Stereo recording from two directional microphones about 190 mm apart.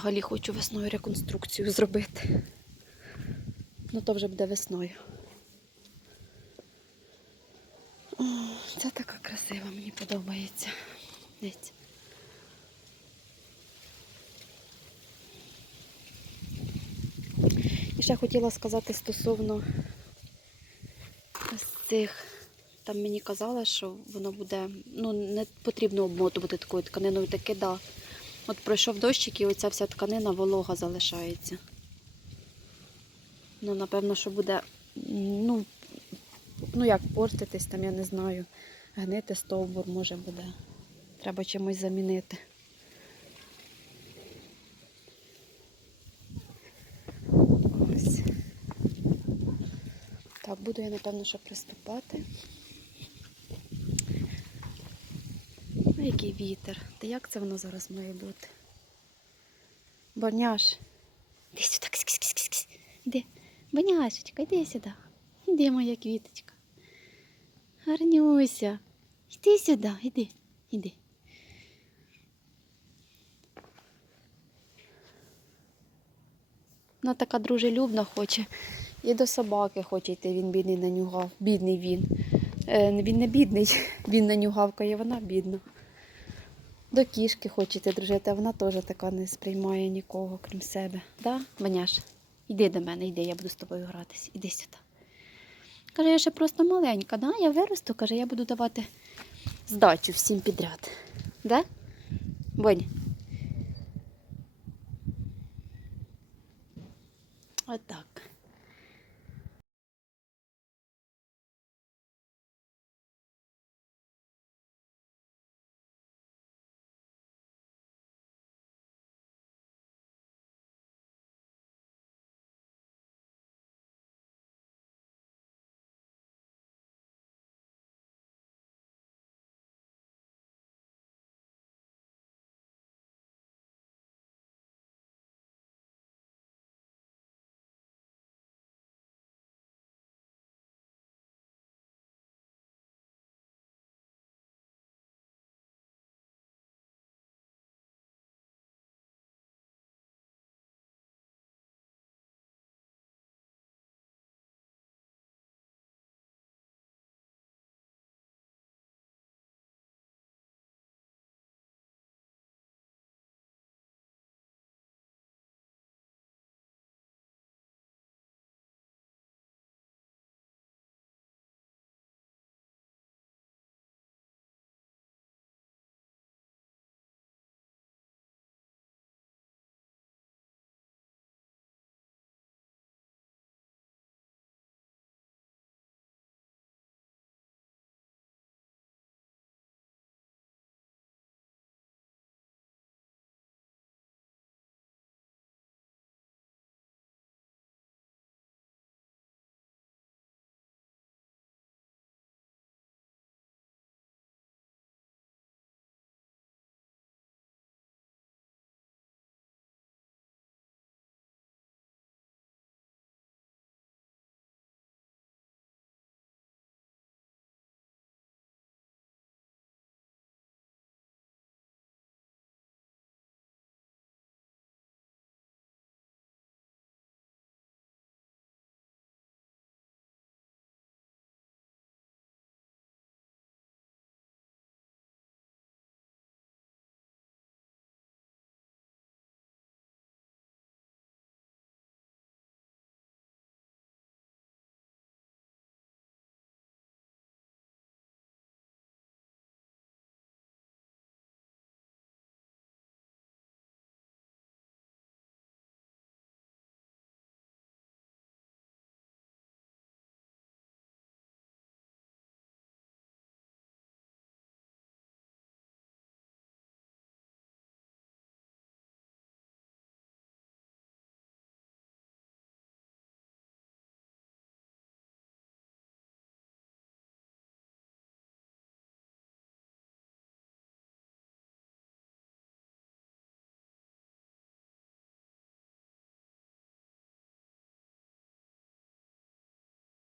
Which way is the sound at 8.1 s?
30° right (ahead or behind).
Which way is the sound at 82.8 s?
10° right (ahead or behind).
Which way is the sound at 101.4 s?
5° right (ahead or behind).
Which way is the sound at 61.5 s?
5° right (ahead or behind).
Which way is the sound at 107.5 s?
5° right (ahead or behind).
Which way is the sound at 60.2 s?
15° right (ahead or behind).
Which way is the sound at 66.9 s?
Centre (ahead or behind).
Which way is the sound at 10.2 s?
5° right (ahead or behind).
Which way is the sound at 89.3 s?
15° right (ahead or behind).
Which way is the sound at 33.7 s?
5° left (ahead or behind).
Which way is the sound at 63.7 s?
Centre (ahead or behind).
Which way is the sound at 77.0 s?
Centre (ahead or behind).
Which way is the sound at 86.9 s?
20° right (ahead or behind).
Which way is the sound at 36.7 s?
20° right (ahead or behind).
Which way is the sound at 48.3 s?
Centre (ahead or behind).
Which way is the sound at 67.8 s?
Centre (ahead or behind).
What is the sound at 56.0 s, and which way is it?
Speech, 5° right (ahead or behind).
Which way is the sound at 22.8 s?
Centre (ahead or behind).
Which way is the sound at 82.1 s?
5° left (ahead or behind).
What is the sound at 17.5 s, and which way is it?
Speech, 5° right (ahead or behind).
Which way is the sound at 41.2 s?
Centre (ahead or behind).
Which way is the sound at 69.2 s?
Centre (ahead or behind).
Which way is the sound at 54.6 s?
40° right (ahead or behind).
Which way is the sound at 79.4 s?
Centre (ahead or behind).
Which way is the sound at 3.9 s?
25° right (ahead or behind).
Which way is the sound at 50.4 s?
15° right (ahead or behind).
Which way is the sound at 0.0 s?
Centre (ahead or behind).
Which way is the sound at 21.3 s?
10° right (ahead or behind).